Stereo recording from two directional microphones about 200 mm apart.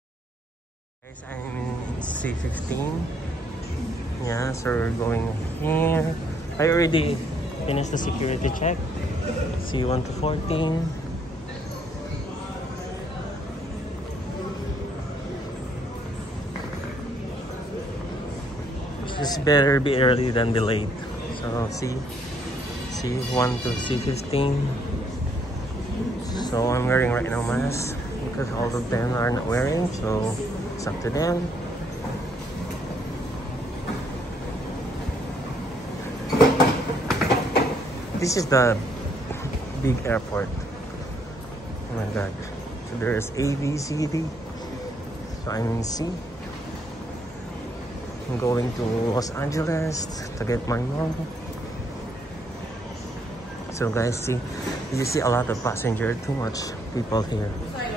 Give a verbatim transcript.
Guys, I'm in C fifteen. Yeah, so we're going here. I already finished the security check. C one to fourteen. It's better be early than be late. So see, C one to C fifteen. So I'm wearing right now mask because all of them are not wearing. So it's up to them. This is the big airport. Oh my god. So there's A, B, C, D. So I'm in C. I'm going to Los Angeles to get my mom. So guys, see, you see a lot of passengers, too much people here.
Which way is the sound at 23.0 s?
15° left (ahead or behind).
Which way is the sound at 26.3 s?
20° left (ahead or behind).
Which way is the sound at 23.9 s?
30° left (ahead or behind).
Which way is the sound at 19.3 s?
20° left (ahead or behind).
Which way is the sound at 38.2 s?
15° left (ahead or behind).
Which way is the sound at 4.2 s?
15° left (ahead or behind).